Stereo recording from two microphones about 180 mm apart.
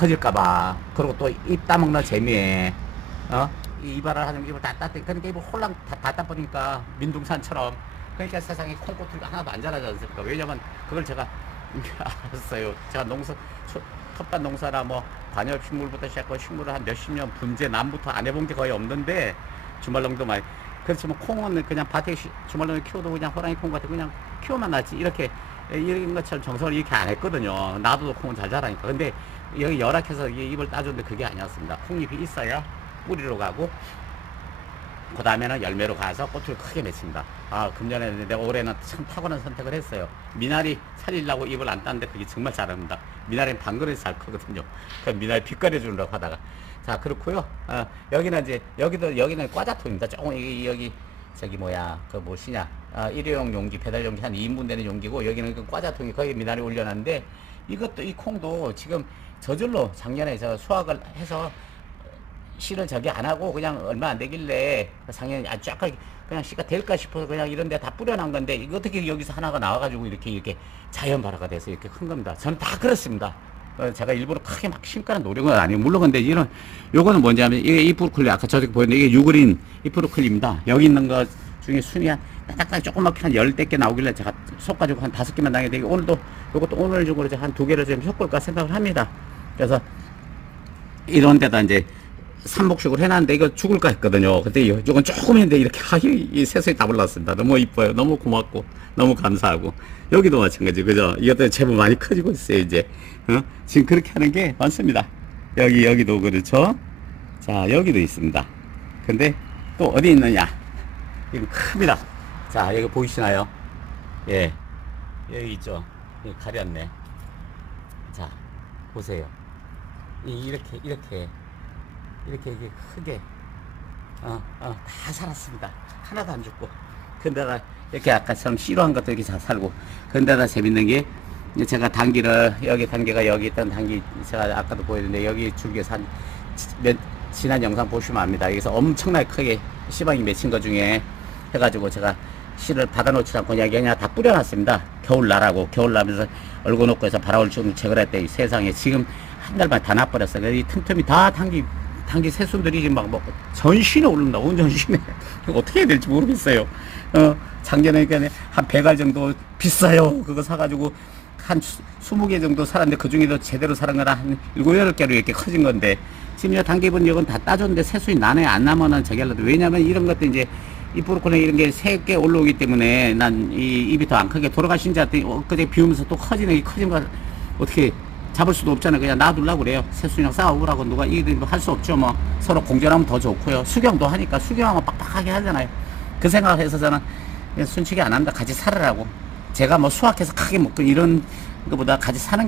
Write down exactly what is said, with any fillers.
터질까봐. 그리고 또 입 따먹는 재미에 어? 이 이발을 하는 입을 다 땄더니 그러니까 입을 홀랑 다, 다 따보니까 민둥산처럼. 그러니까 세상에 콩고추가 하나도 안 자라지 않습니까? 왜냐면 그걸 제가 알았어요. 제가 농사 텃밭 농사나 뭐 관엽식물부터 시작하고 식물을 한 몇십 년 분재 남부터 안 해본 게 거의 없는데 주말농도 많이. 그렇지만 콩은 그냥 밭에 주말농에 키워도 그냥 호랑이 콩 같은 그냥 키워만 나지 이렇게 이런 것처럼 정성을 이렇게 안 했거든요. 놔둬도 콩은 잘 자라니까. 근데 여기 열악해서 잎을 따주는데 그게 아니었습니다. 콩잎이 있어야 뿌리로 가고 그 다음에는 열매로 가서 꽃을 크게 맺습니다. 아, 금년에 내가 올해는 참 탁월한 선택을 했어요. 미나리 살리려고 잎을 안 땄는데 그게 정말 잘합니다. 미나리는 반그릇이 잘 크거든요. 그 미나리 빛깔해 주려고 하다가. 자, 그렇고요. 어, 여기는 이제 여기도 여기는 과자통입니다. 조금 여기, 여기 저기 뭐야 그 무엇이냐 아, 일회용 용기 배달 용기 한 이 인분 되는 용기고 여기는 그 과자통이 거기 미나리 올려놨는데 이것도 이 콩도 지금 저절로 작년에 저 수확을 해서 씨를 저기 안 하고 그냥 얼마 안 되길래 작년에 아주 쫙 그냥 씨가 될까 싶어서 그냥 이런 데 다 뿌려놓은 건데 이거 어떻게 여기서 하나가 나와가지고 이렇게 이렇게 자연 발화가 돼서 이렇게 큰 겁니다. 저는 다 그렇습니다. 어, 제가 일부러 크게 막 심가는 노력은 아니고 물론 근데 이런 요거는 뭔지 하면 이게 이 브로콜리 아까 저렇게 보였는데 이게 유그린 이 브로콜리입니다. 여기 있는 거 중에 순위 한 딱딱 조그맣게 한 열댓 개 나오길래 제가 섞어가지고 한 다섯 개만 나게 되게 오늘도 요것도 오늘 중으로 이제 한 두 개를 좀 섞을까 생각을 합니다. 그래서 이런 데다 이제 삼복식으로 해놨는데 이거 죽을까 했거든요. 근데 이건 조금인데 이렇게 하이 이 새송이 다 올랐습니다. 너무 이뻐요. 너무 고맙고 너무 감사하고 여기도 마찬가지 그죠? 이것도 제법 많이 커지고 있어요 이제. 어? 지금 그렇게 하는 게 많습니다. 여기 여기도 그렇죠. 자 여기도 있습니다. 근데 또 어디 있느냐? 이거 큽니다. 자 여기 보이시나요? 예 여기 있죠. 여기 가렸네. 자 보세요. 이렇게 이렇게. 이렇게 이게 크게 어, 어, 다 살았습니다. 하나도 안 죽고. 근데다 이렇게 아까처럼 씨로한 것도 이렇게 잘 살고. 근데다 재밌는 게 제가 단기를 여기 단계가 여기 있던 단기 제가 아까도 보였는데 여기 줄기에서 한 몇, 지난 영상 보시면 압니다. 여기서 엄청나게 크게 씨방이 맺힌 것 중에 해가지고 제가 씨를 받아놓지 않고 그냥 그냥 다 뿌려놨습니다. 겨울나라고 겨울나면서 얼고 놓고 해서 바라올 좀 제거를 했더니 세상에 지금 한 달만 다 나버렸어요. 이 틈틈이 다 단기 단기 새순들이 지금 막, 막 전신에 오른다. 온 전신에. 어떻게 해야 될지 모르겠어요. 어, 작년에 한 백 알 정도 비싸요. 그거 사가지고 한 스무 개 정도 살았는데 그 중에도 제대로 살은 거는 한 일곱, 여덟 개로 이렇게 커진 건데 지금 이 단기분 이건 다 따줬는데 새순이 나네 안 나면은 저기 하려도 왜냐면 이런 것도 이제 이 브로콜리 이런 게 새게 올라오기 때문에 난 이 입이 더 안 크게 돌아가신 줄 알았더니 엊그제 비우면서 또 커지네. 이 커진 거 어떻게 잡을 수도 없잖아요. 그냥 놔두려고 그래요. 새순이랑 싸우라고 누가 이들 할 수 없죠. 뭐 서로 공존하면 더 좋고요. 수경도 하니까 수경하면 빡빡하게 하잖아요. 그 생각을 해서 저는 순치게 안 한다. 같이 살으라고. 제가 뭐 수확해서 크게 먹고 이런 것보다 같이 사는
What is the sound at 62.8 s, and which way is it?
A man's voice, centre (ahead or behind).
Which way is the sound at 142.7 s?
5° left (ahead or behind).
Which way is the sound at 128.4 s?
Centre (ahead or behind).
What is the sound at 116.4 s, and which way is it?
Speech, 25° left (ahead or behind).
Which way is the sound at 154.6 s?
15° right (ahead or behind).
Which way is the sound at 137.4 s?
25° left (ahead or behind).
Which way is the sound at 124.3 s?
20° left (ahead or behind).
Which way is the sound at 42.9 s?
5° left (ahead or behind).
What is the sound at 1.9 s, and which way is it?
A man's voice, 20° left (ahead or behind).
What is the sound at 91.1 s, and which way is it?
A man's voice, centre (ahead or behind).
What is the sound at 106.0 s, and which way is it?
A man's voice, centre (ahead or behind).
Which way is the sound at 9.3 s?
20° right (ahead or behind).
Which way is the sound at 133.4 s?
15° left (ahead or behind).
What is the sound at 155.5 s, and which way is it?
Speech, centre (ahead or behind).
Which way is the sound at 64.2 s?
Centre (ahead or behind).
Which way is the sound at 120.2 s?
20° left (ahead or behind).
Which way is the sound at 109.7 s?
Centre (ahead or behind).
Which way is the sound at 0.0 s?
15° left (ahead or behind).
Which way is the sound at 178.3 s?
Centre (ahead or behind).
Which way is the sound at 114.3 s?
35° left (ahead or behind).